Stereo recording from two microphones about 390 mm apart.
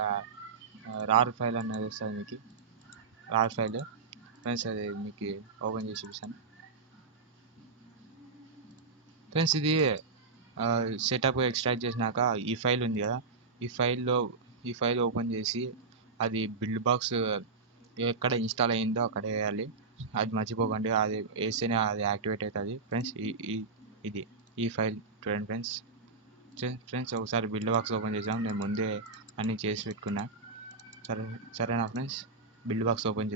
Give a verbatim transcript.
RAR file అనేది వస్తుంది మీకు, రార్ ఫైల్ ఫ్రెండ్స్. అది మీకు ఓపెన్ చేసి చూపిస్తాను ఫ్రెండ్స్. ఇది సెటప్ ఎక్స్ట్రాక్ట్ చేసినాక ఈ ఫైల్ ఉంది కదా, ఈ ఫైల్లో ఈ ఫైల్ ఓపెన్ చేసి అది బిల్డ్ బాక్స్ ఎక్కడ ఇన్స్టాల్ అయ్యిందో అక్కడ వేయాలి. అది మర్చిపోకండి, అది వేస్తేనే అది యాక్టివేట్ అవుతుంది ఫ్రెండ్స్. ఈ ఇది ఈ ఫైల్ చూడండి ఫ్రెండ్స్. ఫ్రెండ్స్ ఒకసారి బిల్డ్ బాక్స్ ఓపెన్ చేసాం, నేను ముందే అన్నీ చేసి పెట్టుకున్నా. సరే సరేనా ఫ్రెండ్స్, బిల్డ్ బాక్స్ ఓపెన్ చేద్దాం.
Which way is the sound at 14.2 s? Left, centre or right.
Right.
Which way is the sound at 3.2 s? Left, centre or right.
Right.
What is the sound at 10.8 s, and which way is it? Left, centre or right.
Speech, right.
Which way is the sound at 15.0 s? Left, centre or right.
Right.